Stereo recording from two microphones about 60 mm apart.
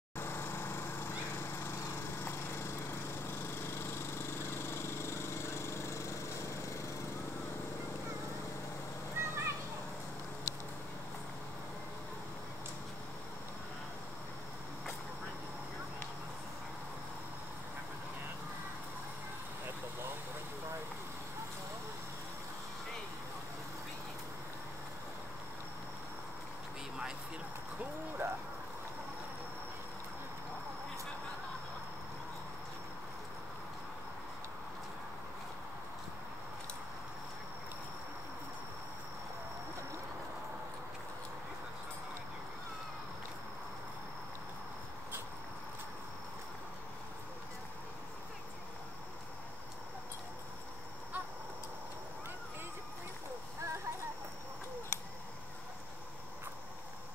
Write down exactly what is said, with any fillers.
I feel cooler.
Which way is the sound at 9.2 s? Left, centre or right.
Right.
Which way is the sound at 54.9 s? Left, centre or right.
Left.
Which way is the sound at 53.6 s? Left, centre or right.
Right.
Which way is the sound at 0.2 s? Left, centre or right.
Left.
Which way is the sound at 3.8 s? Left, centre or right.
Left.